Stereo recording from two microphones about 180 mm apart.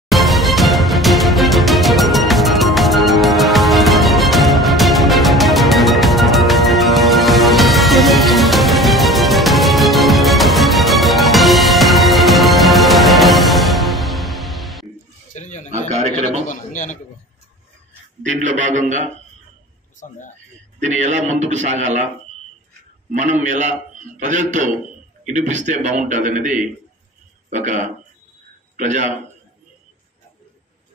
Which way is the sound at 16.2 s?
45° left (ahead or behind).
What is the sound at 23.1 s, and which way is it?
A man's voice, 45° right (ahead or behind).